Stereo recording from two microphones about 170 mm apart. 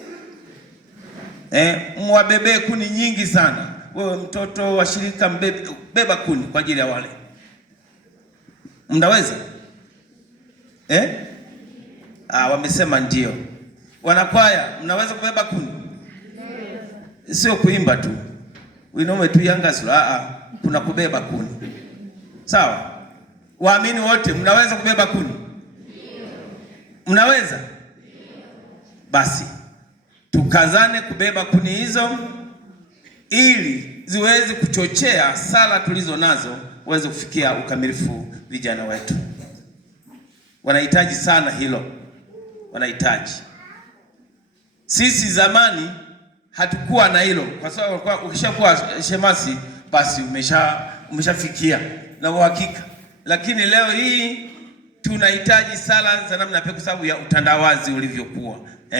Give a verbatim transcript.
Eh, mwabebe kuni nyingi sana. Wewe mtoto wa shirika mbebe, beba kuni kwa ajili ya wale. Mnaweza? Eh? Ah, wamesema ndio. Wanakwaya, mnaweza kubeba kuni? Sio kuimba tu. Winome tu yangasura, ah ah, kuna kubeba kuni. Sawa? Waamini wote mnaweza kubeba kuni? Mnaweza? Basi tukazane kubeba kuni hizo ili ziweze kuchochea sala tulizo nazo uweze kufikia ukamilifu vijana wetu. Wanahitaji sana hilo. Wanahitaji. Sisi zamani hatukuwa na hilo, kwa sababu ukishakuwa shemasi basi umesha umeshafikia na uhakika. Lakini leo hii tunahitaji sala za namna pekee kwa sababu ya utandawazi ulivyokuwa.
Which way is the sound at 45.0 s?
20° left (ahead or behind).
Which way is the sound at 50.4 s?
20° left (ahead or behind).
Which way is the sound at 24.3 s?
15° left (ahead or behind).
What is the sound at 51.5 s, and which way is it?
A man's voice, 60° left (ahead or behind).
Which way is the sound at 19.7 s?
20° left (ahead or behind).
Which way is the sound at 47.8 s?
20° left (ahead or behind).